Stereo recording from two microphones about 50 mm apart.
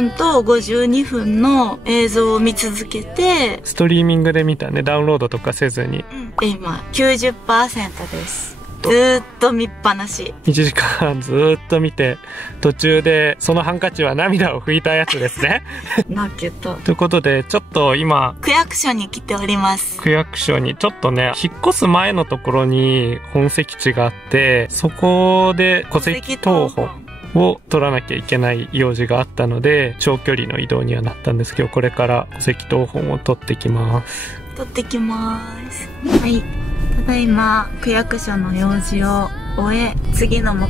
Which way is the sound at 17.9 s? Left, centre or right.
Centre.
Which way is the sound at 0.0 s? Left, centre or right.
Centre.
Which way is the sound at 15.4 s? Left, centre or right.
Right.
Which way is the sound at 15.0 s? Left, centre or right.
Centre.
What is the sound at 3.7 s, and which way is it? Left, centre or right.
Speech, right.